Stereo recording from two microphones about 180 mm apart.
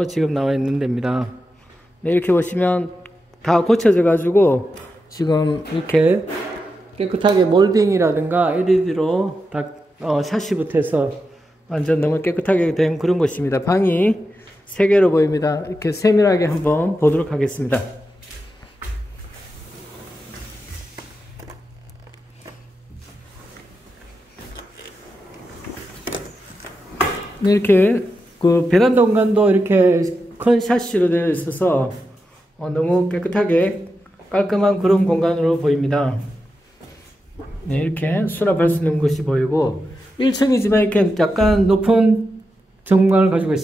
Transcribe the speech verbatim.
지금 나와 있는 데입니다. 네, 이렇게 보시면 다 고쳐져 가지고 지금 이렇게 깨끗하게 몰딩이라든가 엘이디로 다 어, 샤시부터 해서 완전 너무 깨끗하게 된 그런 곳입니다. 방이 세 개로 보입니다. 이렇게 세밀하게 한번 보도록 하겠습니다. 네, 이렇게 그 베란다 공간도 이렇게 큰 샤시로 되어 있어서 어, 너무 깨끗하게 깔끔한 그런 공간으로 보입니다. 네, 이렇게 수납할 수 있는 곳이 보이고 일 층이지만 이렇게 약간 높은 정문을 가지고 있습니다.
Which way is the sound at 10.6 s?
10° right (ahead or behind).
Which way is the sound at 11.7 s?
5° left (ahead or behind).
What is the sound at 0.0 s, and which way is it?
A man's voice, centre (ahead or behind).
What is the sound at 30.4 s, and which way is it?
Speech, centre (ahead or behind).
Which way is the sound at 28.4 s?
25° left (ahead or behind).